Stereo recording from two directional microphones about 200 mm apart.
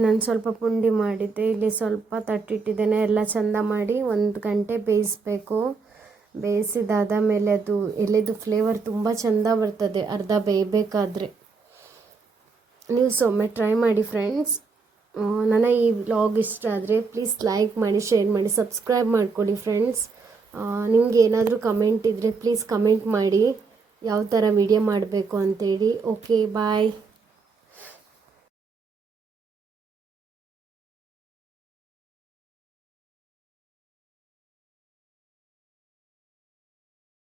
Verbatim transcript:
ನಾನು ಸ್ವಲ್ಪ ಪುಂಡಿ ಮಾಡಿದ್ದೆ. ಇಲ್ಲಿ ಸ್ವಲ್ಪ ತಟ್ಟಿಟ್ಟಿದ್ದೇನೆ. ಎಲ್ಲ ಚೆಂದ ಮಾಡಿ ಒಂದು ಗಂಟೆ ಬೇಯಿಸಬೇಕು. ಬೇಯಿಸಿದಾದ ಮೇಲೆ ಅದು ಎಲೆದು ಫ್ಲೇವರ್ ತುಂಬ ಚೆಂದ ಬರ್ತದೆ ಅರ್ಧ ಬೇಯಬೇಕಾದ್ರೆ. ನೀವು ಸೊಮ್ಮೆ ಟ್ರೈ ಮಾಡಿ ಫ್ರೆಂಡ್ಸ್. ನನ್ನ ಈ ವ್ಲಾಗ್ ಇಷ್ಟ ಆದರೆ ಪ್ಲೀಸ್ ಲೈಕ್ ಮಾಡಿ, ಶೇರ್ ಮಾಡಿ, ಸಬ್ಸ್ಕ್ರೈಬ್ ಮಾಡಿಕೊಡಿ ಫ್ರೆಂಡ್ಸ್. ನಿಮ್ಗೆ ಏನಾದರೂ ಕಮೆಂಟ್ ಇದ್ದರೆ ಪ್ಲೀಸ್ ಕಮೆಂಟ್ ಮಾಡಿ ಯಾವ ಥರ ವಿಡಿಯೋ ಮಾಡಬೇಕು ಅಂತೇಳಿ. ಓಕೆ, ಬಾಯ್.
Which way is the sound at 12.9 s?
10° right (ahead or behind).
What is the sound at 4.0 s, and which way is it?
A woman's voice, centre (ahead or behind).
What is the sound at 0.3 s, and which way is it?
A woman's voice, 5° right (ahead or behind).